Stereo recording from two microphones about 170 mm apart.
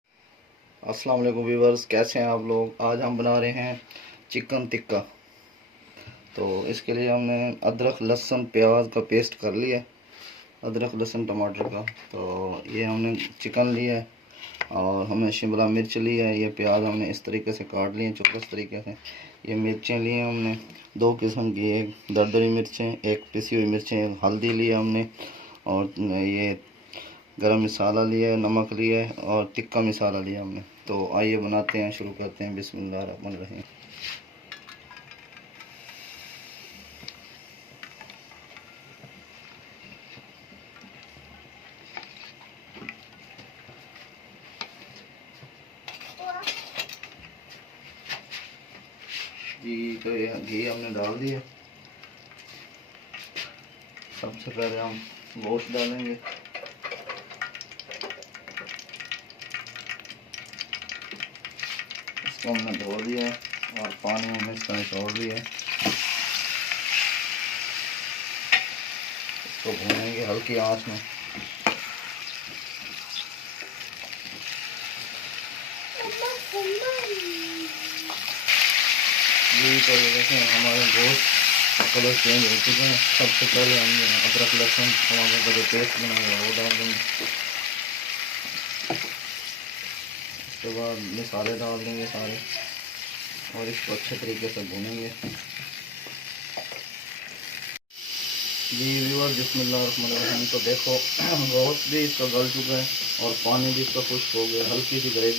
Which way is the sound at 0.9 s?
55° right (ahead or behind).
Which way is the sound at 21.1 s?
50° right (ahead or behind).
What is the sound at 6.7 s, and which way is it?
Speech, 70° right (ahead or behind).